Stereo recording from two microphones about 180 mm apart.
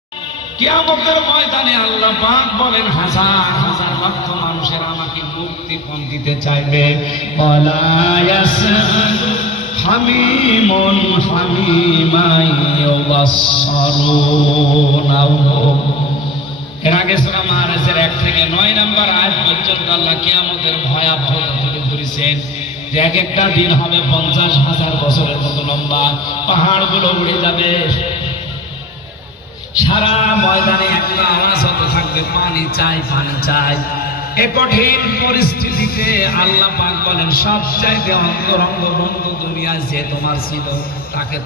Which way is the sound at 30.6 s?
55° left (ahead or behind).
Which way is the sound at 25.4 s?
25° left (ahead or behind).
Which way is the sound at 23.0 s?
30° left (ahead or behind).